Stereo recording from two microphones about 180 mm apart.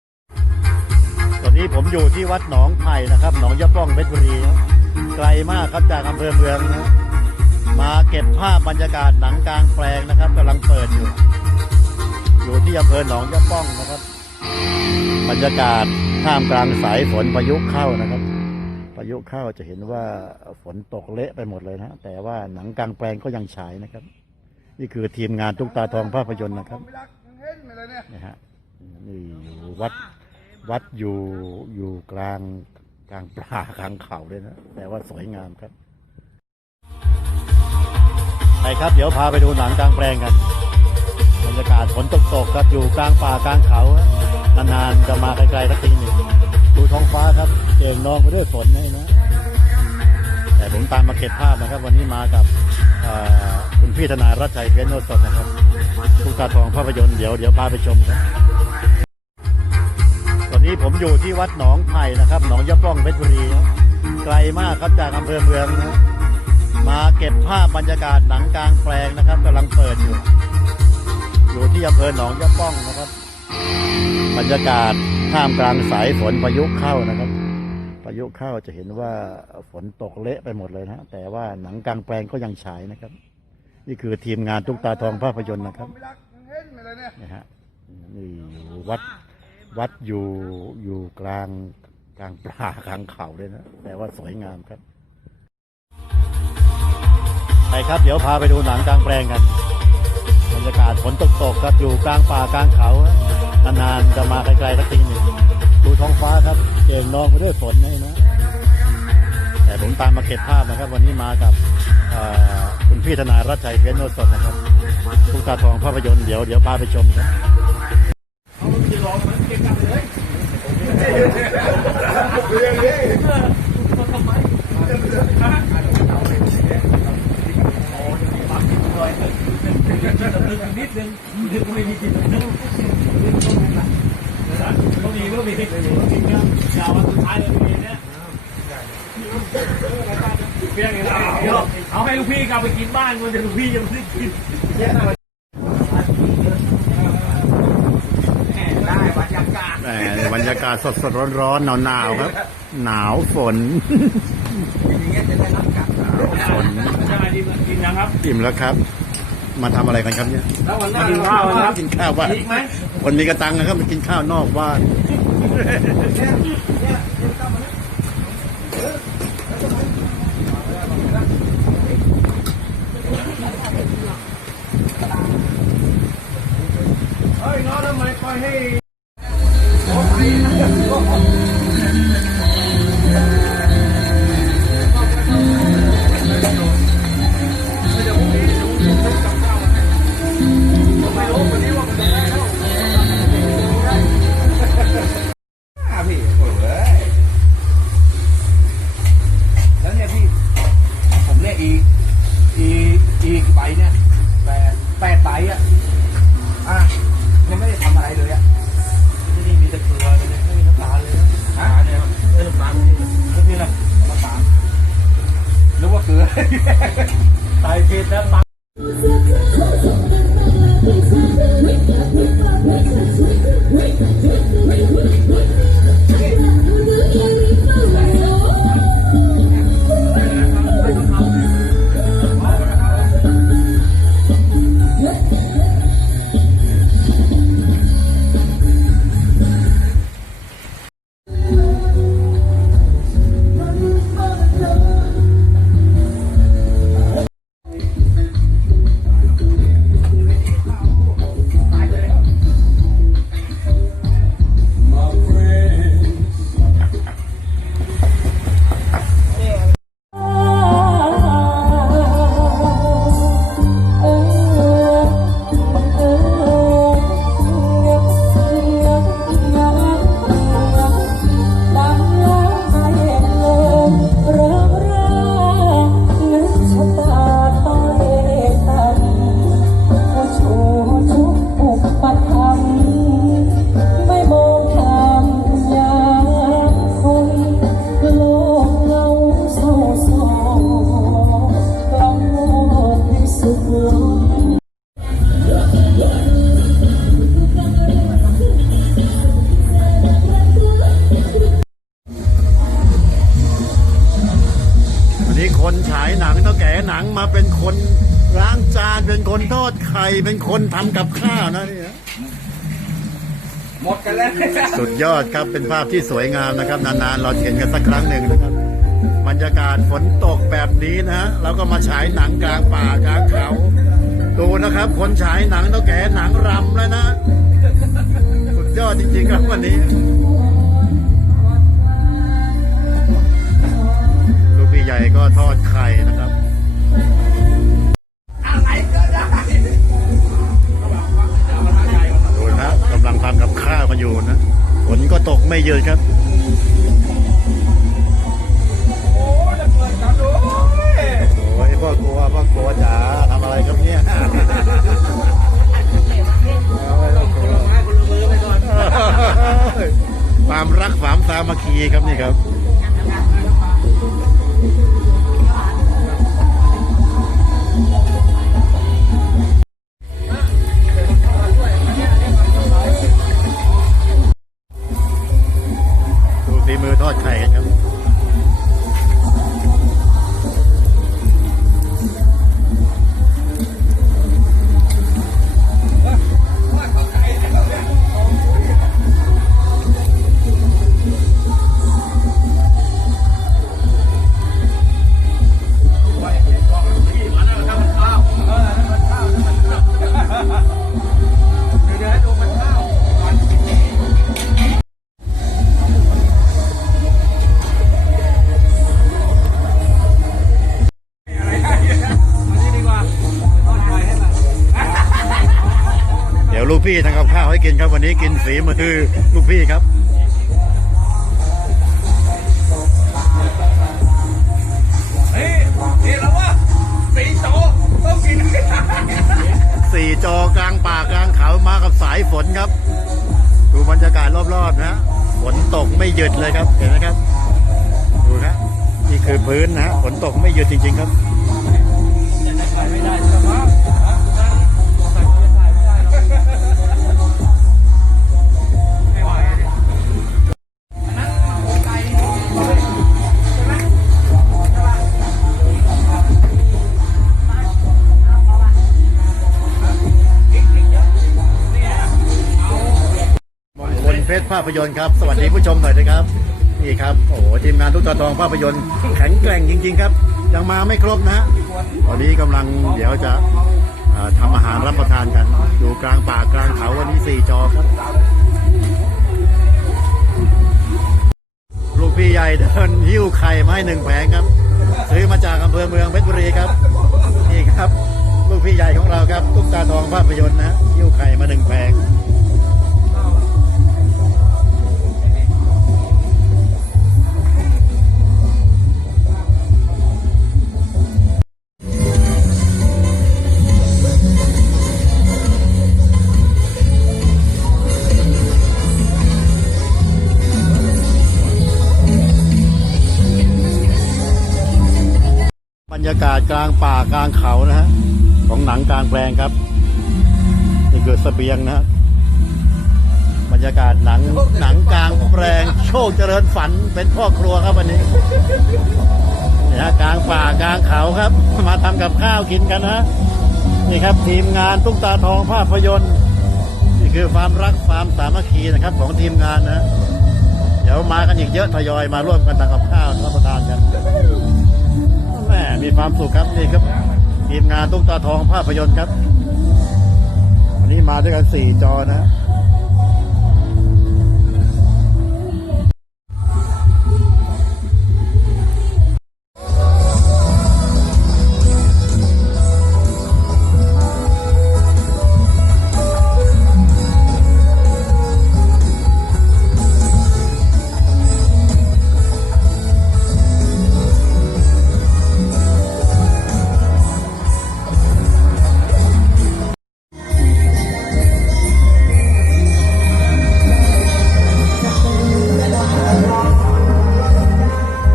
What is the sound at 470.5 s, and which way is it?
A man's voice, 20° right (ahead or behind).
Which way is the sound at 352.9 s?
20° right (ahead or behind).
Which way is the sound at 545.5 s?
10° right (ahead or behind).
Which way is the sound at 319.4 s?
Centre (ahead or behind).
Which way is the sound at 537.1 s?
Centre (ahead or behind).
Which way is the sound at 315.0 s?
Centre (ahead or behind).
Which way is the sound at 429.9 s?
5° right (ahead or behind).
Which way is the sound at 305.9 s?
15° right (ahead or behind).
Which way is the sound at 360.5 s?
5° right (ahead or behind).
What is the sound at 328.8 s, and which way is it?
Speech, 10° right (ahead or behind).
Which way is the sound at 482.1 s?
Centre (ahead or behind).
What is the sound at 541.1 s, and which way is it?
Speech, centre (ahead or behind).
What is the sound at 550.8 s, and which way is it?
Speech, 15° right (ahead or behind).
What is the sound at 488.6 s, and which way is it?
Speech, 5° right (ahead or behind).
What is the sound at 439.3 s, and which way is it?
Speech, 10° left (ahead or behind).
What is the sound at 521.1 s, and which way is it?
Speech, centre (ahead or behind).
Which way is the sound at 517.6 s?
Centre (ahead or behind).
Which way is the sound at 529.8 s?
5° right (ahead or behind).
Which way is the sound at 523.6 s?
Centre (ahead or behind).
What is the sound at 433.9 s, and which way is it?
Speech, centre (ahead or behind).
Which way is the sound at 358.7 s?
10° right (ahead or behind).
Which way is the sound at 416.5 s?
Centre (ahead or behind).